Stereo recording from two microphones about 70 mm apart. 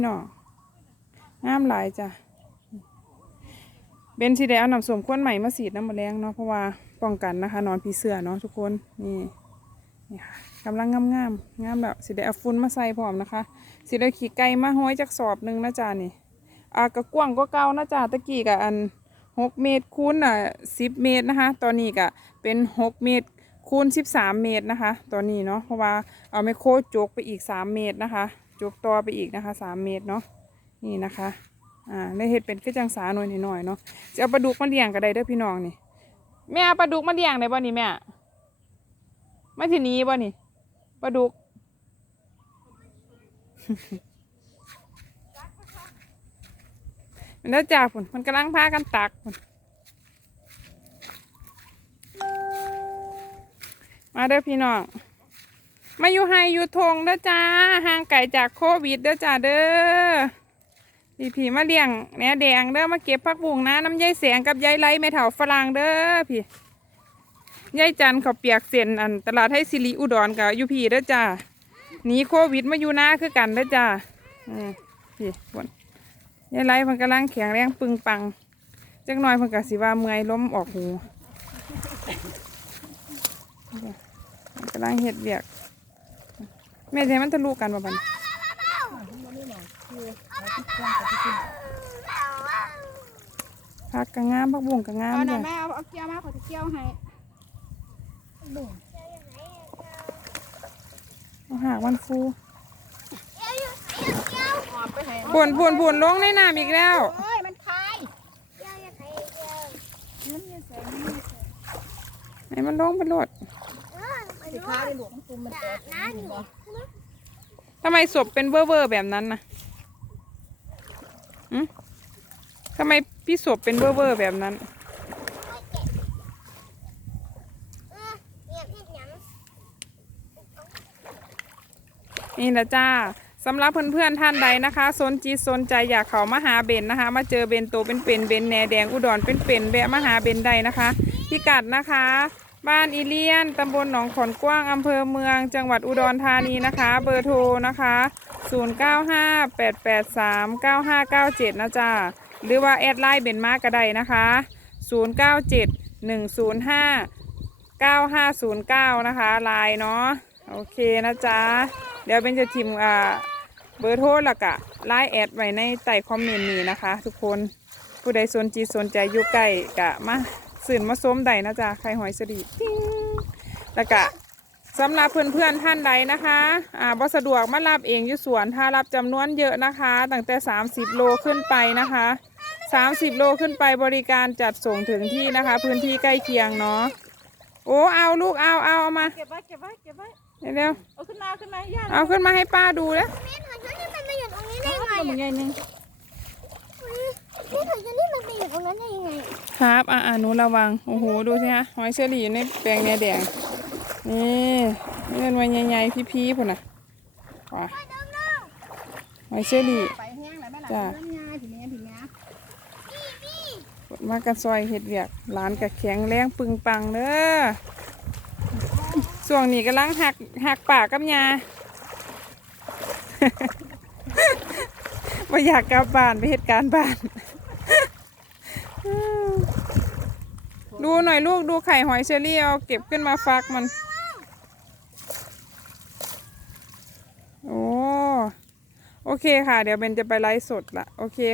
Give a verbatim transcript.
เนาะงามหลายจ้ะเบนสีแดงเอาน้ำส้มข้นใหม่มาสีดน้ำมะแรงเนาะเพราะว่าป้องกันนะคะนอนผีเสื้อเนาะทุกคนนี่นี่ค่ะกำลังงามงามงามแบบสีแดงเอาฟุ้นมาใส่พร้อมนะคะสีแดงขี่ไก่มาห้อยจากสอบหนึ่งนะจ๊ะนี่อ่ากระกว้างก็เก่านะจ๊ะตะกี้กับอันหกเมตรคูณอ่ะสิบเมตรนะคะตอนนี้ก็เป็นหกเมตรคูณสิบสามเมตรนะคะตอนนี้เนาะเพราะว่าเอาไมโครจกไปอีกสามเมตรนะคะจกต่อไปอีกนะคะสามเมตรเนาะนี่นะคะอ่าได้เห็ดเป็นขึ้นจังสาหน่อยหน่อยเนาะจะเอาปลาดุกมาเลี้ยงกันได้เด้อพี่น้องนี่แม่เอาปลาดุกมาเลี้ยงได้บ่นี่แม่ไม่ทีนี้บ่นี่ปลาดุกมันน่าจ่าผลมันกำลังพากันตักผลมาเด้อพี่น้องมาอยู่ไฮอยู่ทงเด้อจ้าห่างไกลจากโควิดเด้อจ้าเด้อพี่พี่มาเลี้ยงแหนแดงเด้อมาเก็บผักบุ้งนะน้ำยายแสงกับยายไล่แม่เฒ่าฝรั่งเด้อพี่ยายจันเขาเปียกเส้นอันตลาดให้สิริอุดรกับยูพีเด้อจ้าหนีโควิดมาอยู่หน้าคือกันเด้อจ้าอืมพี่บนยายไล่เพิ่นกำลังแข็งแรงปึงปังจักหน่อยเพิ่นก็สิว่าเมื่อยล้มออกหูกำลังเห็ดเบียกแม่ใจมันทะลุกันป่ะบันผักกระงามผักบุ้งกระงามเลยแม่เอาเอาเกี่ยวมาขอจะเกี่ยวให้เอาหากมันฟูผุนผุนผุนลงในน้ำอีกแล้วมันคายไหนมันลงเป็นรถทำไมศพเป็นเวอร์เวอร์แบบนั้นนะอืมทำไมพี่ศพเป็นเวอร์เวอร์แบบนั้นนี่นะจ้าสำหรับเพื่อนๆท่านใดนะคะสนจีสนใจอยากเขามาหาเบนนะคะมาเจอเบนโตเป็นเป็นเบนแหนแดงอุดรเป็นเป็นแวะมาหาเบนใดนะคะพิกัดนะคะบ้านอีเลียนตำบลหนองขอนกว้างอำเภอเมืองจังหวัดอุดรธานีนะคะเบอร์โทรนะคะศูนย์ เก้า ห้า แปด แปด สาม เก้า ห้า เก้า เจ็ดนะจ๊ะหรือว่าแอดไลน์เบนมาก็ได้นะคะศูนย์ เก้า เจ็ด หนึ่ง ศูนย์ ห้า เก้า ห้า ศูนย์ เก้านะคะไลน์เนาะโอเคนะจ๊ะเดี๋ยวเบนจะทิมอ่าเบอร์โทรแล้วก็ไลน์แอดไว้ในใต้คอมเมนต์นี้นะคะทุกคนผู้ใดสนใจสนใจอยู่ใกล้กะมาสื่นมาส้มใดนะจ๊ะไข่หอยสดีแล้วก็สำหรับเพื่อนๆท่านใดนะคะอ่าบ่สะดวกมารับเองอยู่สวนถ้ารับจำนวนเยอะนะคะตั้งแต่สามสิบโลขึ้นไปนะคะสามสิบโลขึ้นไปบริการจัดส่งถึงที่นะคะพื้นที่ใกล้เคียงเนาะโอ้เอาลูกเอาเอาเอามาเก็บไว้เก็บไว้เก็บไว้เร็วเอาขึ้นมาขึ้นมาย่าเอาขึ้นมาให้ป้าดูแล้วนี่ถังฉันนี่มันมาอยู่ตรงนี้ได้ไงอ่ะนี่ถังฉันนี่มันมาอยู่ตรงนั้นได้ยังไงครับอ่าหนูระวังโอ้โหดูสิฮะหอยเชอรี่อยู่ในแปลงแหนแดงนี่นี่เป็นวันใหญ่ๆพี่ๆพุ่นน่ะว้าหอยเชอรี่จ้ามากันซอยเห็ดเวียกร้านกับแข็งแรงปึงปังเด้อช่วงนี้กำลังหักหักปากกับยาไม่อยากกลับบ้านไปเหตุการณ์บ้านดูหน่อยลูกดูไข่หอยเชอรี่เอาเก็บขึ้นมาฟักมันโอ้โอเคค่ะเดี๋ยวเบนจะไปไลฟ์สดละโอเค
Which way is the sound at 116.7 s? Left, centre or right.
Centre.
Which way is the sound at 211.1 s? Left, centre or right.
Right.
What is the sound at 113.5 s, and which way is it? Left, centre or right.
Splash, right.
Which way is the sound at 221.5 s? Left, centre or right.
Right.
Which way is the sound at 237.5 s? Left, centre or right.
Left.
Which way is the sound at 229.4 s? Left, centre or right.
Right.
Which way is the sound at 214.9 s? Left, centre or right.
Left.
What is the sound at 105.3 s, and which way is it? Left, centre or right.
Speech, left.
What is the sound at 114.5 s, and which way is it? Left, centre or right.
Speech, right.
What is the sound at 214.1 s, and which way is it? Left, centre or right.
Speech, left.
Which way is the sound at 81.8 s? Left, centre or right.
Right.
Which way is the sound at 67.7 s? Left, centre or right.
Left.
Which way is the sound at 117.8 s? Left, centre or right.
Centre.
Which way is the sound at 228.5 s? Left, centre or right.
Left.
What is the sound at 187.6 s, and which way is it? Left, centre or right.
Speech, left.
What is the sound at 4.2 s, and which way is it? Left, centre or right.
A woman's voice, left.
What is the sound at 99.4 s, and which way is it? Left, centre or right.
Splash, right.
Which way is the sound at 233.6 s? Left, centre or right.
Right.